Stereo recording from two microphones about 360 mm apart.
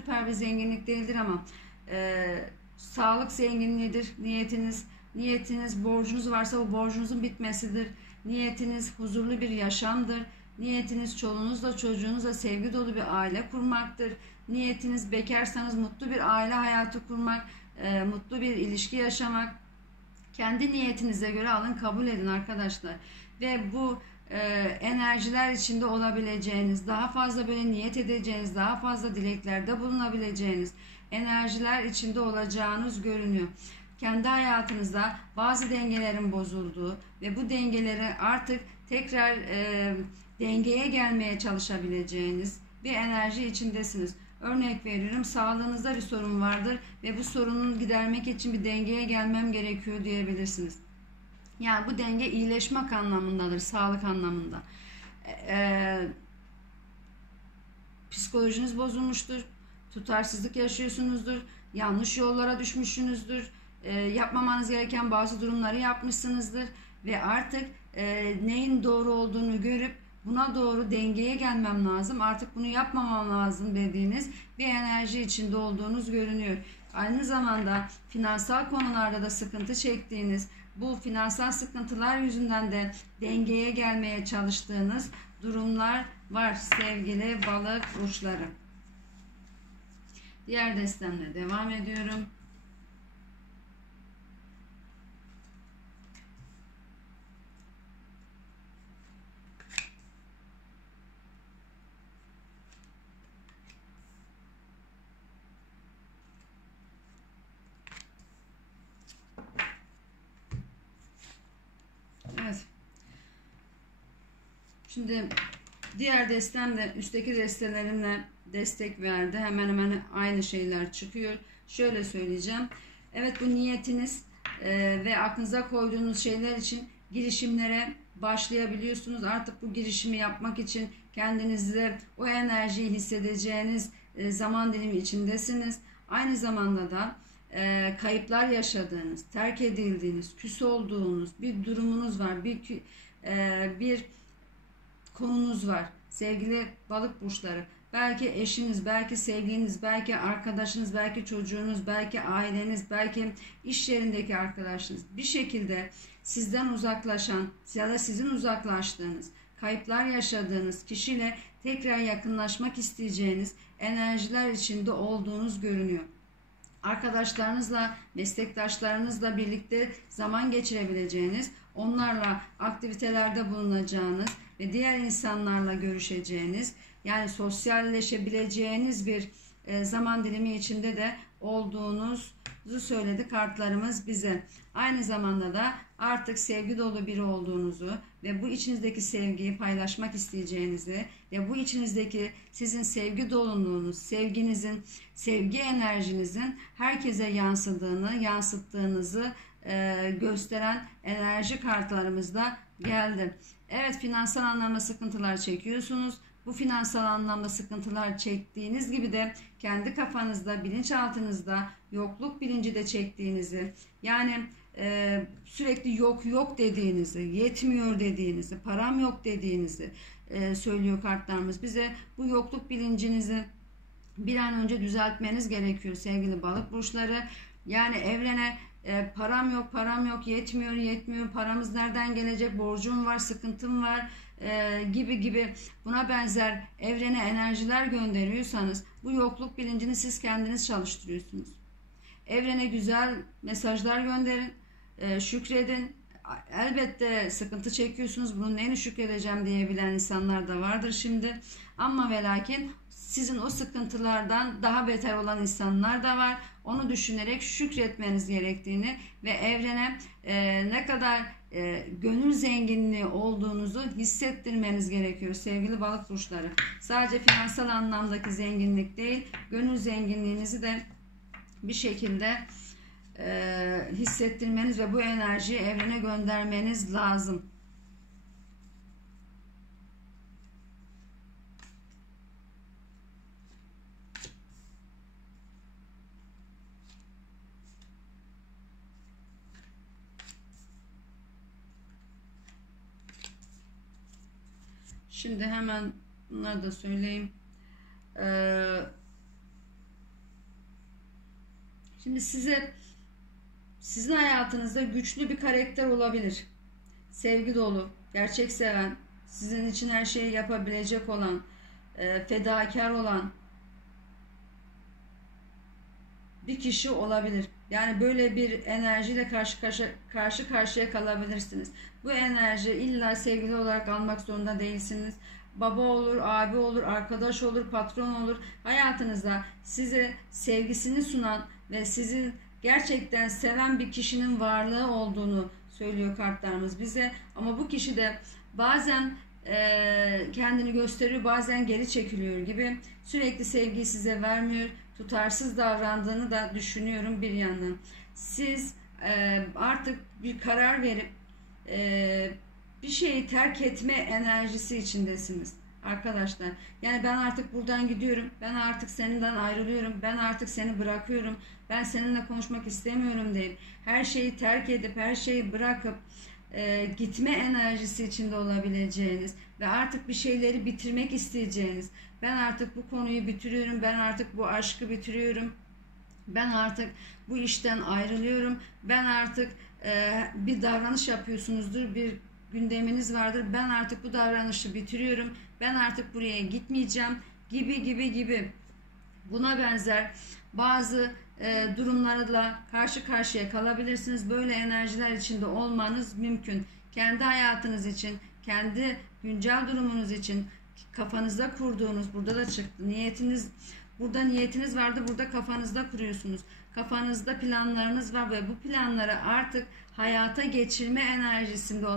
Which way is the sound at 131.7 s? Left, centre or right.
Centre.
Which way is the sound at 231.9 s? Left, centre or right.
Right.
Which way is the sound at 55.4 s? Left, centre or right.
Centre.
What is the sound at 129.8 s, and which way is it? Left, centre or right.
Speech, right.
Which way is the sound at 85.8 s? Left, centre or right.
Centre.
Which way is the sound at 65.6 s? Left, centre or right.
Centre.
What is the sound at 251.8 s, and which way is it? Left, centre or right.
Speech, centre.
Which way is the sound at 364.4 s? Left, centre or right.
Right.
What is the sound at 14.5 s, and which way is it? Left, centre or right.
Speech, centre.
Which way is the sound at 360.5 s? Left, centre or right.
Centre.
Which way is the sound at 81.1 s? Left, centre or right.
Right.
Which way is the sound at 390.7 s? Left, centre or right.
Right.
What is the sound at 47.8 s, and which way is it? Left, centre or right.
A woman's voice, centre.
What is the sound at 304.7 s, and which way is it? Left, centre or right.
A man's voice, centre.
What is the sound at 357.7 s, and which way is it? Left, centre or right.
Speech, right.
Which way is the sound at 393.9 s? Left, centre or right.
Right.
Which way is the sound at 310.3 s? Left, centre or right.
Centre.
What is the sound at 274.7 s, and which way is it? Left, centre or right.
Speech, centre.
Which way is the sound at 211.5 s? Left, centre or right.
Centre.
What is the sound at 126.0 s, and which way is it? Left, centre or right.
Speech, right.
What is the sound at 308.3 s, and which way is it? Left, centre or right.
A man's voice, centre.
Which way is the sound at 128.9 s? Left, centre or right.
Right.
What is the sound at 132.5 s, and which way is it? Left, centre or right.
Speech, right.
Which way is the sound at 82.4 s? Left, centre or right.
Centre.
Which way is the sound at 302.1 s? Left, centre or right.
Centre.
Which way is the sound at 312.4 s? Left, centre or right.
Centre.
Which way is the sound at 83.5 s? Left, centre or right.
Right.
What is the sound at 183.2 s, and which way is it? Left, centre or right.
A woman's voice, right.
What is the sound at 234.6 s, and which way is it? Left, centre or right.
Speech, centre.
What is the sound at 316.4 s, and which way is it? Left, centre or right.
A man's voice, centre.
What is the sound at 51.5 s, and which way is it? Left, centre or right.
A woman's voice, centre.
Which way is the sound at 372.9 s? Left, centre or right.
Centre.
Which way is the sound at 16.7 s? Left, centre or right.
Centre.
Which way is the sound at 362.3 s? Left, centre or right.
Right.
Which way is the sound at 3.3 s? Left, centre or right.
Centre.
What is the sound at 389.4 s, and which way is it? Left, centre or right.
A woman's voice, centre.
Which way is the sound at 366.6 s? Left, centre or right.
Right.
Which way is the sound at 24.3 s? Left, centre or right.
Centre.